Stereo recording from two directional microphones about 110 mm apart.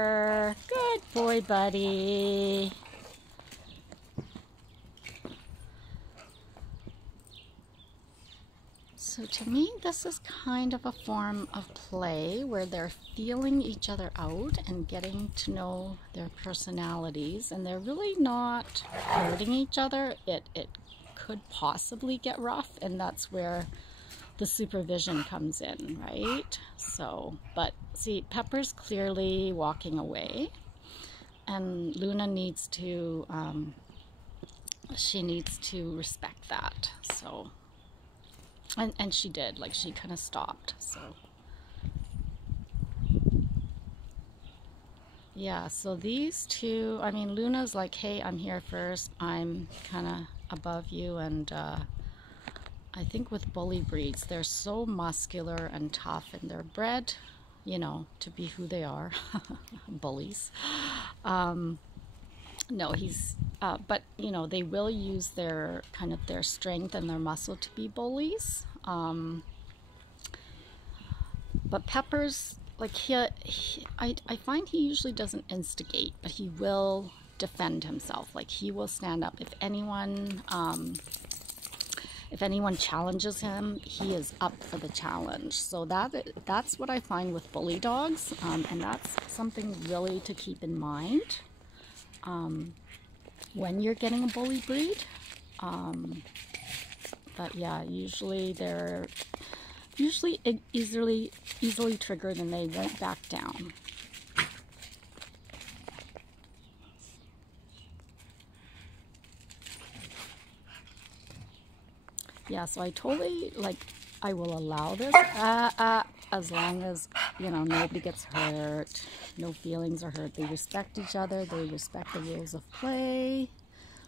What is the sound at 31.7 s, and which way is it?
Speech, 45° left (ahead or behind).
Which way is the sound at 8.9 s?
40° left (ahead or behind).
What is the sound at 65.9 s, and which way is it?
A woman's voice, 45° left (ahead or behind).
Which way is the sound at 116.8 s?
25° left (ahead or behind).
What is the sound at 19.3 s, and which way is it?
A woman's voice, 50° left (ahead or behind).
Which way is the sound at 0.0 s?
50° left (ahead or behind).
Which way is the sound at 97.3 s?
15° left (ahead or behind).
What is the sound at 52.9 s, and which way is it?
Speech, 45° left (ahead or behind).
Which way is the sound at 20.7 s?
50° left (ahead or behind).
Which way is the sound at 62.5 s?
45° left (ahead or behind).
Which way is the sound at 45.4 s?
45° left (ahead or behind).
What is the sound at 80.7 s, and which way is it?
Speech, 20° right (ahead or behind).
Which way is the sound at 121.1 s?
40° left (ahead or behind).